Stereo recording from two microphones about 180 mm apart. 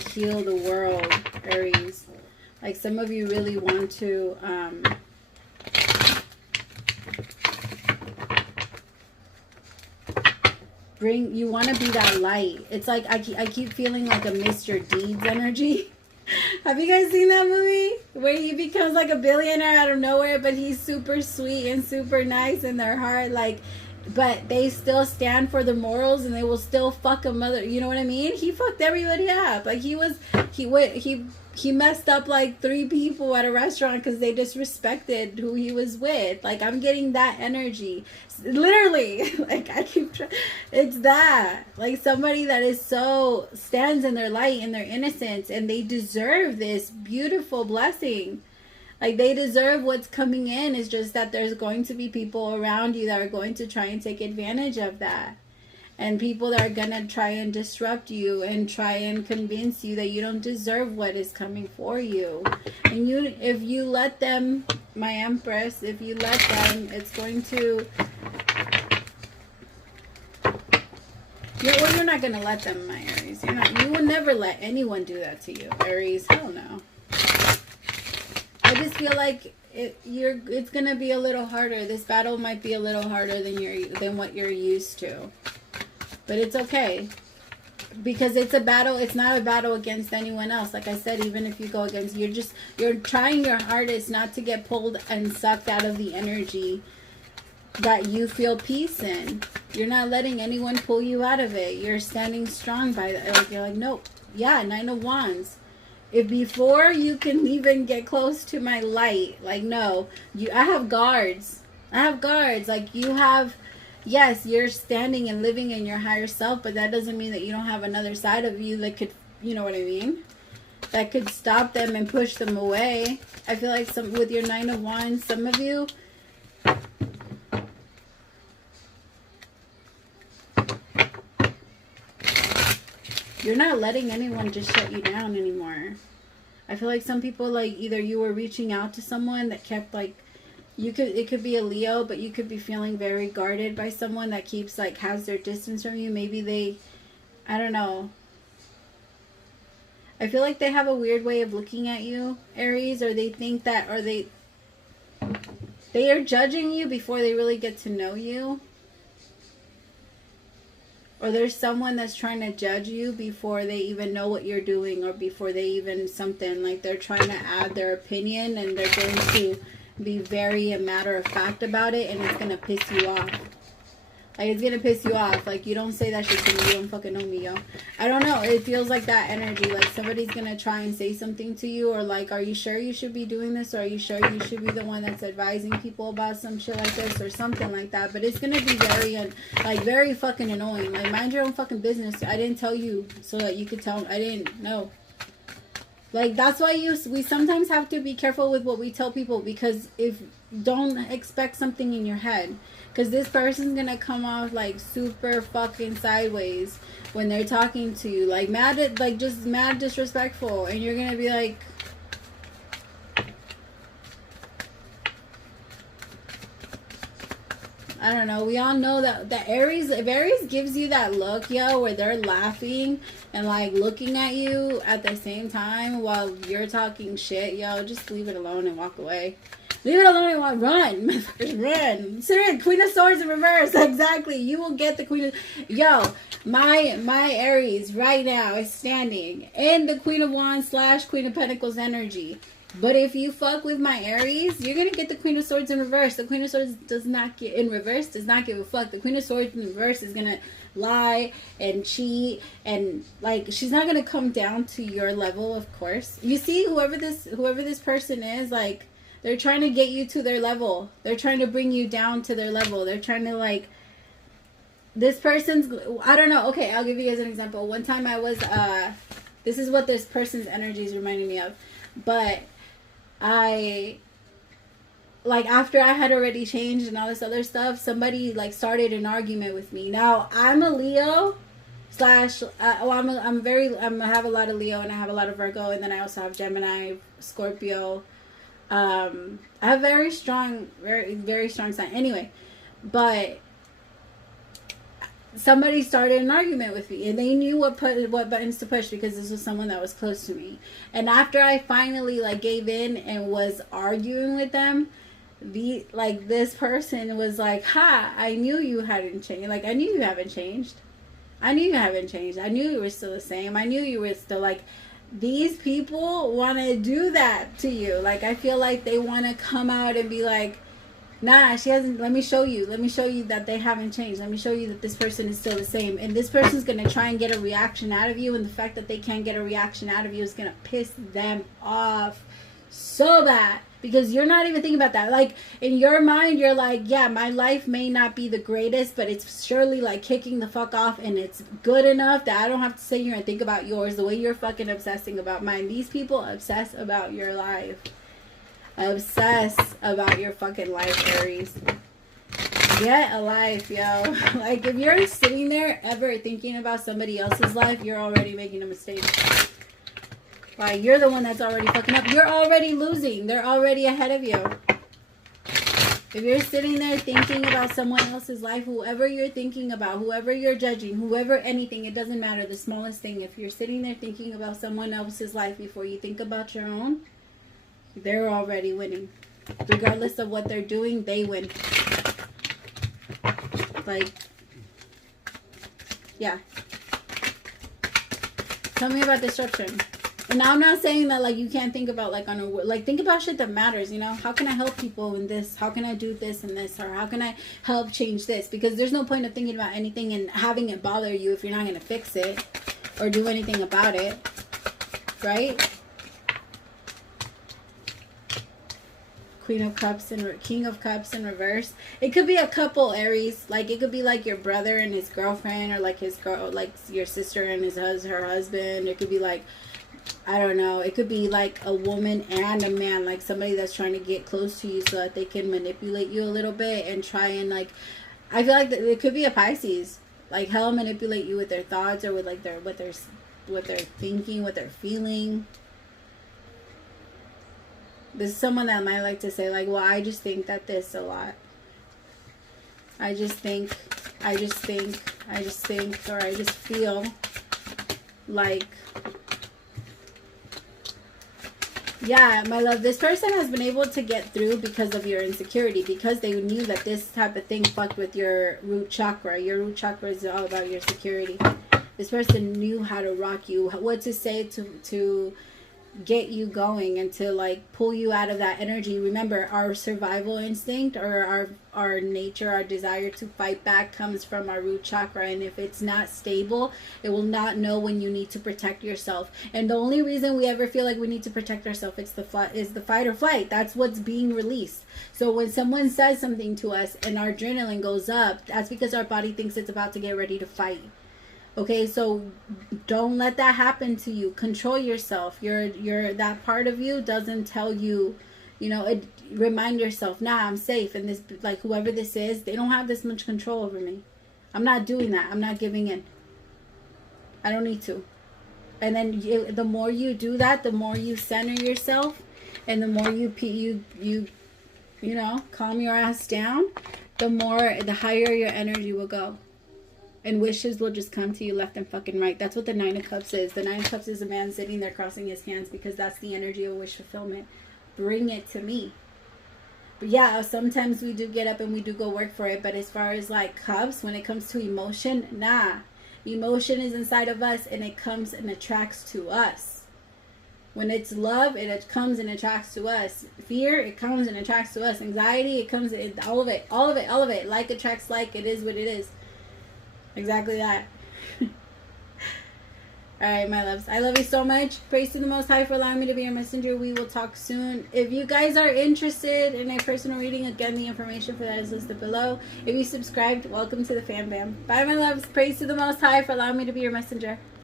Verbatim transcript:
heal the world, Aries. Like some of you really want to um, bring, you want to be that light. It's like I keep, I keep feeling like a Mister Deeds energy. Have you guys seen that movie where he becomes like a billionaire out of nowhere, but he's super sweet and super nice in their heart, like, but they still stand for the morals and they will still fuck a mother, you know what I mean? He fucked everybody up. Like he was, he went, he he messed up like three people at a restaurant because they disrespected who he was with. Like I'm getting that energy, literally. Like I keep trying, it's that, like somebody that is so stands in their light and their innocence, and they deserve this beautiful blessing. Like they deserve what's coming in. It's just that there's going to be people around you that are going to try and take advantage of that. And people that are going to try and disrupt you and try and convince you that you don't deserve what is coming for you. And you, if you let them, my Empress, if you let them, it's going to... Yeah, well, you're not going to let them, my Aries. You're not, you will never let anyone do that to you, Aries. Hell no. I just feel like it, you're. It's going to be a little harder. This battle might be a little harder than you're than what you're used to. But it's okay, because it's a battle. It's not a battle against anyone else. Like I said, even if you go against, you're just, you're trying your hardest not to get pulled and sucked out of the energy that you feel peace in. You're not letting anyone pull you out of it. You're standing strong by it. Like, you're like, nope. Yeah, Nine of Wands. If before you can even get close to my light, like, no, you, I have guards. I have guards. Like you have... Yes, you're standing and living in your higher self, but that doesn't mean that you don't have another side of you that could, you know what I mean? That could stop them and push them away. I feel like some with your Nine of Wands, some of you, you're not letting anyone just shut you down anymore. I feel like some people, like either you were reaching out to someone that kept like, You could, it could be a Leo, but you could be feeling very guarded by someone that keeps, like, has their distance from you. Maybe they, I don't know. I feel like they have a weird way of looking at you, Aries, or they think that, or they, they are judging you before they really get to know you. Or there's someone that's trying to judge you before they even know what you're doing, or before they even something, like they're trying to add their opinion, and they're going to be very a matter of fact about it, and it's gonna piss you off. Like it's gonna piss you off. Like you don't say that shit to me. You don't fucking know me, yo. I don't know. It feels like that energy. Like somebody's gonna try and say something to you, or like, are you sure you should be doing this? Or are you sure you should be the one that's advising people about some shit like this, or something like that? But it's gonna be very, like very fucking annoying. Like mind your own fucking business. I didn't tell you so that you could tell. I didn't know. Like, that's why you we sometimes have to be careful with what we tell people, because if don't expect something in your head, because this person's gonna come off like super fucking sideways when they're talking to you, like mad, like just mad disrespectful, and you're gonna be like, I don't know. We all know that the Aries, if Aries gives you that look, yo, where they're laughing and like looking at you at the same time while you're talking shit, yo, just leave it alone and walk away. Leave it alone and walk. Run, run. Sir, Queen of Swords in reverse. Exactly. You will get the Queen of. Yo, my my Aries right now is standing in the Queen of Wands slash Queen of Pentacles energy. But if you fuck with my Aries, you're going to get the Queen of Swords in reverse. The Queen of Swords does not get in reverse, does not give a fuck. The Queen of Swords in reverse is going to lie and cheat, and like she's not going to come down to your level, of course. You see, whoever this whoever this person is, like they're trying to get you to their level. They're trying to bring you down to their level. They're trying to like this person's I don't know. Okay, I'll give you guys an example. One time I was uh this is what this person's energy is reminding me of. But I, like, after I had already changed and all this other stuff, somebody, like, started an argument with me. Now, I'm a Leo, slash, uh, well, I'm, a, I'm very, I'm, I have a lot of Leo, and I have a lot of Virgo, and then I also have Gemini, Scorpio. Um, I have very strong, very, very strong sign. Anyway, but somebody started an argument with me, and they knew what put what buttons to push because this was someone that was close to me. And after I finally like gave in and was arguing with them, the like this person was like, ha, I knew you hadn't changed. Like, I knew you haven't changed. I knew you haven't changed. I knew you were still the same. I knew you were still like, these people want to do that to you. Like, I feel like they want to come out and be like, nah, she hasn't, let me show you. Let me show you that they haven't changed. Let me show you that this person is still the same. And this person's going to try and get a reaction out of you. And the fact that they can't get a reaction out of you is going to piss them off so bad. Because you're not even thinking about that. Like, in your mind, you're like, yeah, my life may not be the greatest, but it's surely, like, kicking the fuck off, and it's good enough that I don't have to sit here and think about yours the way you're fucking obsessing about mine. These people obsess about your life. Obsess about your fucking life, Aries. Get a life, yo. Like, if you're sitting there ever thinking about somebody else's life, you're already making a mistake. Like, you're the one that's already fucking up. You're already losing. They're already ahead of you. If you're sitting there thinking about someone else's life, whoever you're thinking about, whoever you're judging, whoever, anything, it doesn't matter, the smallest thing. If you're sitting there thinking about someone else's life before you think about your own, they're already winning. Regardless of what they're doing, they win. Like, yeah. Tell me about disruption. And now I'm not saying that, like, you can't think about, like, on a, like, think about shit that matters, you know? How can I help people in this? How can I do this and this? Or how can I help change this? Because there's no point of thinking about anything and having it bother you if you're not going to fix it or do anything about it, right? Queen of Cups and King of Cups in reverse. It could be a couple, Aries. Like, it could be like your brother and his girlfriend, or like his girl, like your sister and his husband, her husband. It could be like, I don't know. It could be like a woman and a man, like somebody that's trying to get close to you so that they can manipulate you a little bit and try and, like, I feel like it could be a Pisces, like, hell manipulate you with their thoughts or with, like, their what they're what they're thinking, what they're feeling. There's someone that might like to say, like, well, I just think that this a lot. I just think, I just think, I just think, or I just feel like, yeah, my love, this person has been able to get through because of your insecurity, because they knew that this type of thing fucked with your root chakra. Your root chakra is all about your security. This person knew how to rock you, what to say to, to get you going and to, like, pull you out of that energy. Remember, our survival instinct or our, our nature, our desire to fight back comes from our root chakra. And if it's not stable, it will not know when you need to protect yourself. And the only reason we ever feel like we need to protect ourselves it's the flight, is the fight or flight. That's what's being released. So when someone says something to us and our adrenaline goes up, that's because our body thinks it's about to get ready to fight. Okay, so don't let that happen to you. Control yourself. Your your that part of you doesn't tell you, you know, it, remind yourself, nah, I'm safe. And this, like, whoever this is, they don't have this much control over me. I'm not doing that. I'm not giving in. I don't need to. And then you, the more you do that, the more you center yourself, and the more you you you you know calm your ass down, the more the higher your energy will go. And wishes will just come to you left and fucking right. That's what the Nine of Cups is. The Nine of Cups is a man sitting there crossing his hands, because that's the energy of wish fulfillment. Bring it to me. But yeah, sometimes we do get up and we do go work for it. But as far as, like, cups, when it comes to emotion, nah. Emotion is inside of us, and it comes and attracts to us. When it's love, it comes and attracts to us. Fear, it comes and attracts to us. Anxiety, it comes, it, all of it, all of it, all of it. Like attracts like. It is what it is. Exactly that. Alright, my loves. I love you so much. Praise to the Most High for allowing me to be your messenger. We will talk soon. If you guys are interested in a personal reading, again, the information for that is listed below. If you subscribed, welcome to the fam bam. Bye, my loves. Praise to the Most High for allowing me to be your messenger.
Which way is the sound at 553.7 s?
20° left (ahead or behind).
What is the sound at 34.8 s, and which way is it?
Speech, 20° left (ahead or behind).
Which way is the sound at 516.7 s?
20° right (ahead or behind).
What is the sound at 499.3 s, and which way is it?
A woman's voice, 20° left (ahead or behind).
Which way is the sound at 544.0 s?
20° left (ahead or behind).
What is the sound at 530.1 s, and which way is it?
A woman's voice, 25° left (ahead or behind).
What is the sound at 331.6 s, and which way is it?
A woman's voice, 20° left (ahead or behind).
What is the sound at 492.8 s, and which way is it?
Speech, 15° left (ahead or behind).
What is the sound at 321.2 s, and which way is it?
Speech, 20° left (ahead or behind).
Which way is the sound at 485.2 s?
20° left (ahead or behind).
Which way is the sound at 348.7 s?
20° left (ahead or behind).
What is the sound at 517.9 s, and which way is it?
Speech, 50° right (ahead or behind).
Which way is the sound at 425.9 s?
20° left (ahead or behind).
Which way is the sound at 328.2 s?
25° left (ahead or behind).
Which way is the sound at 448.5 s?
20° right (ahead or behind).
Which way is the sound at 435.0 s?
20° left (ahead or behind).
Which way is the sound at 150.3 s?
15° left (ahead or behind).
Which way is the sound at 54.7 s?
20° left (ahead or behind).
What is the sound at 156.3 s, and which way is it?
Speech, 15° left (ahead or behind).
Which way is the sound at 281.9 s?
20° left (ahead or behind).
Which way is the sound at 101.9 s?
20° left (ahead or behind).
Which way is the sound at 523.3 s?
15° left (ahead or behind).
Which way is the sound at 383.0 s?
10° right (ahead or behind).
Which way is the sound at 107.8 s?
20° left (ahead or behind).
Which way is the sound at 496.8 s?
15° left (ahead or behind).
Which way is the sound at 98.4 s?
20° left (ahead or behind).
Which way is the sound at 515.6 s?
15° left (ahead or behind).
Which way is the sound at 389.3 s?
20° right (ahead or behind).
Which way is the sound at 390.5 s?
20° left (ahead or behind).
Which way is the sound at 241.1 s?
25° left (ahead or behind).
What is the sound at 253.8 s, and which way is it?
Speech, 25° left (ahead or behind).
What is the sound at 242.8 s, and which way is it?
A woman's voice, 20° right (ahead or behind).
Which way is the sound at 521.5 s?
55° right (ahead or behind).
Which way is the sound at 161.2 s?
15° left (ahead or behind).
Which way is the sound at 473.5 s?
20° left (ahead or behind).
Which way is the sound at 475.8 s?
20° left (ahead or behind).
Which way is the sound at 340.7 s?
20° left (ahead or behind).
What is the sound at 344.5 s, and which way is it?
Speech, 5° left (ahead or behind).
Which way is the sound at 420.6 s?
20° left (ahead or behind).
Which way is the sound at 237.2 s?
20° right (ahead or behind).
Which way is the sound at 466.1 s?
20° left (ahead or behind).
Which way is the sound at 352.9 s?
20° left (ahead or behind).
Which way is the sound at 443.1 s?
Centre (ahead or behind).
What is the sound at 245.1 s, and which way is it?
Speech, 20° left (ahead or behind).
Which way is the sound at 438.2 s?
20° left (ahead or behind).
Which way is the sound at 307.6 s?
20° left (ahead or behind).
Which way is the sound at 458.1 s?
15° left (ahead or behind).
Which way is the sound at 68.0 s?
5° right (ahead or behind).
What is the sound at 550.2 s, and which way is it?
Speech, 20° left (ahead or behind).